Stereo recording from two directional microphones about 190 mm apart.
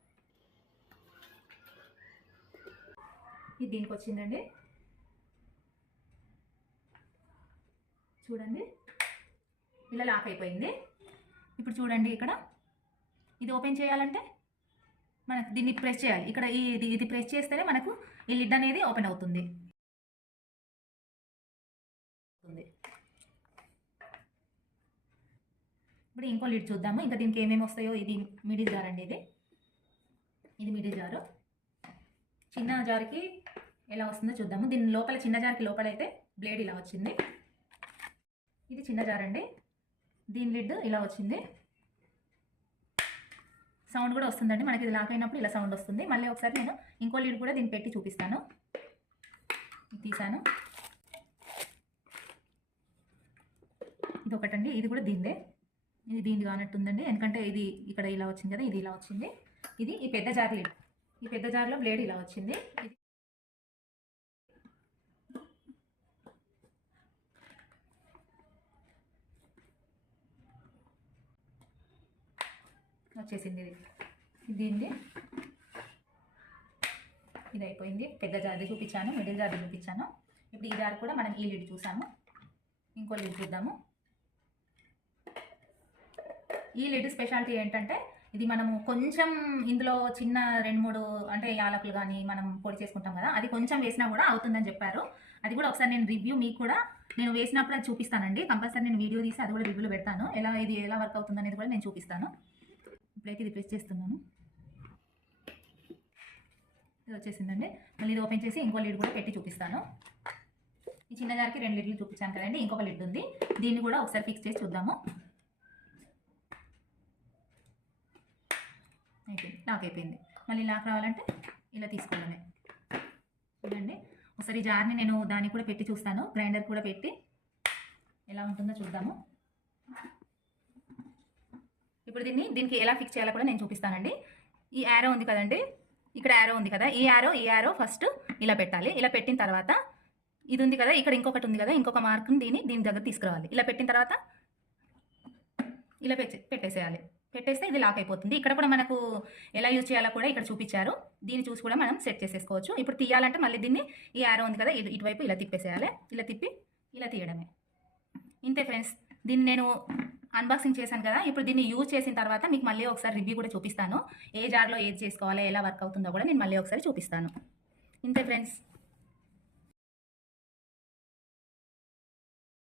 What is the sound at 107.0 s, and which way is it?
A woman's voice, 85° right.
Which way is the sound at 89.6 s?
55° right (ahead or behind).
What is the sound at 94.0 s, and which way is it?
A woman's voice, 90° right.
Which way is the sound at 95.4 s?
75° right (ahead or behind).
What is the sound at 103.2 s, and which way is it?
A woman's voice, 85° right.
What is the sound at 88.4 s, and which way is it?
A woman's voice, 70° right (ahead or behind).